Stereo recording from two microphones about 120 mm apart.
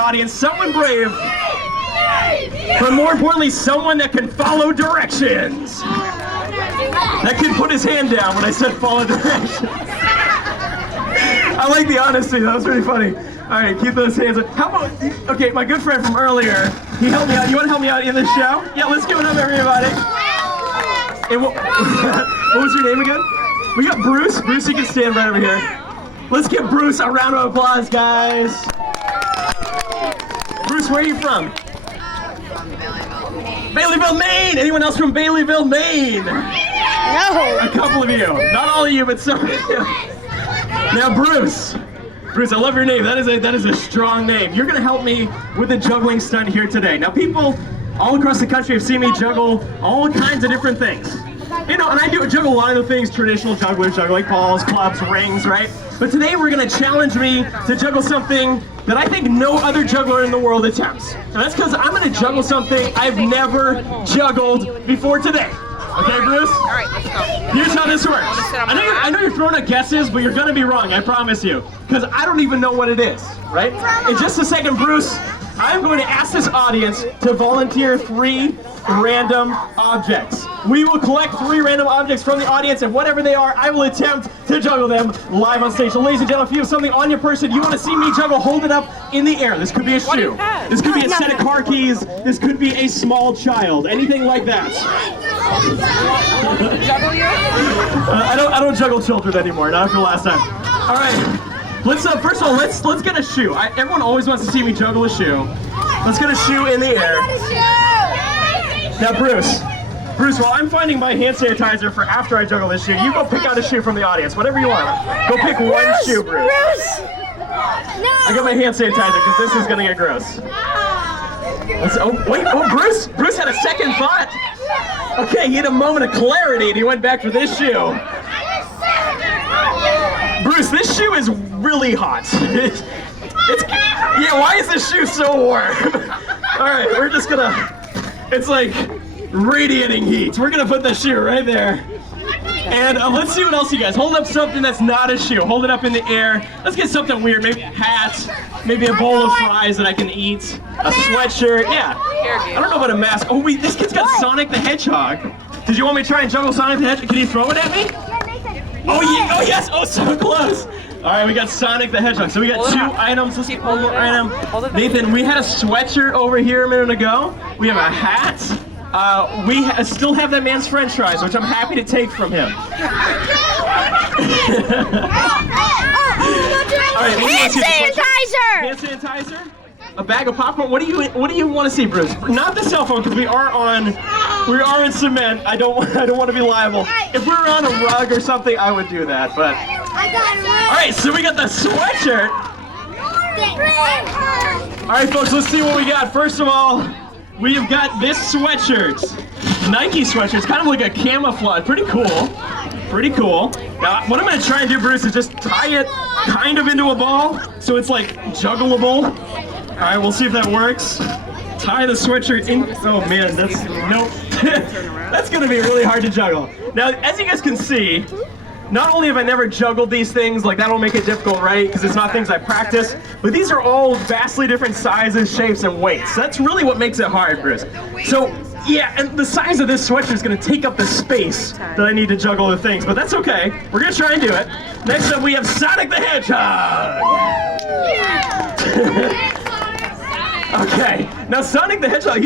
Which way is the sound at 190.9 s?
60° right (ahead or behind).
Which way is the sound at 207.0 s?
40° right (ahead or behind).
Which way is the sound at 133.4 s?
5° right (ahead or behind).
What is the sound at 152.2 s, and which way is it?
Speech, 5° left (ahead or behind).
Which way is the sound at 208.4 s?
30° right (ahead or behind).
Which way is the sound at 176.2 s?
55° right (ahead or behind).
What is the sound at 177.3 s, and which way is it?
A woman's voice, centre (ahead or behind).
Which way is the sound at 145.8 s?
55° right (ahead or behind).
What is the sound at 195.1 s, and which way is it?
A man's voice, 50° right (ahead or behind).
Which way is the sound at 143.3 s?
75° right (ahead or behind).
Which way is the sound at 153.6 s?
70° right (ahead or behind).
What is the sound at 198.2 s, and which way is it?
Speech, 70° right (ahead or behind).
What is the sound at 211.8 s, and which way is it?
Speech, 55° right (ahead or behind).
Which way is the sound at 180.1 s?
55° right (ahead or behind).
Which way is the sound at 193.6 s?
30° right (ahead or behind).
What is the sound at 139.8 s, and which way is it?
Speech, 40° right (ahead or behind).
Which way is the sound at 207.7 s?
50° right (ahead or behind).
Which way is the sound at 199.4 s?
50° right (ahead or behind).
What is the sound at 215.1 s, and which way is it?
A man's voice, 70° right (ahead or behind).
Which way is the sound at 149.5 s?
70° right (ahead or behind).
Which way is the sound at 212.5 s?
90° right.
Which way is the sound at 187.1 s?
55° right (ahead or behind).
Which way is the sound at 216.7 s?
40° right (ahead or behind).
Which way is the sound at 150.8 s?
50° right (ahead or behind).